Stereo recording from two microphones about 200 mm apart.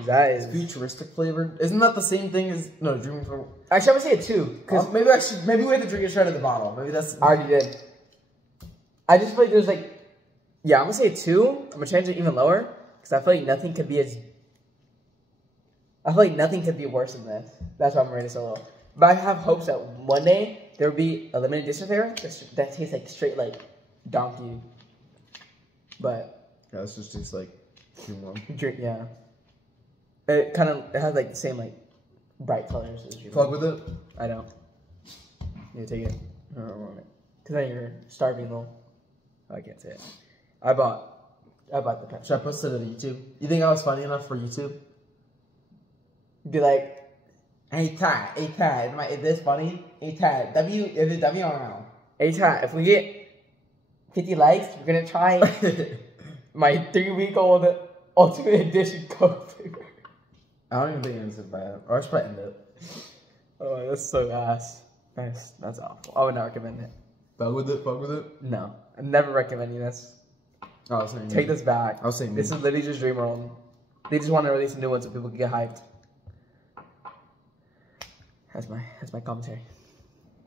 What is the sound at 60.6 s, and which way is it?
Speech, 15° left (ahead or behind).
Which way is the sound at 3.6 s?
15° right (ahead or behind).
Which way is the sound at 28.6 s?
15° right (ahead or behind).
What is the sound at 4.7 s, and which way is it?
A man's voice, 10° left (ahead or behind).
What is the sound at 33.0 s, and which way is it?
A man's voice, 5° left (ahead or behind).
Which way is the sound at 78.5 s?
10° right (ahead or behind).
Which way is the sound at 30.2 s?
15° right (ahead or behind).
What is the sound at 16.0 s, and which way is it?
A man's voice, 15° right (ahead or behind).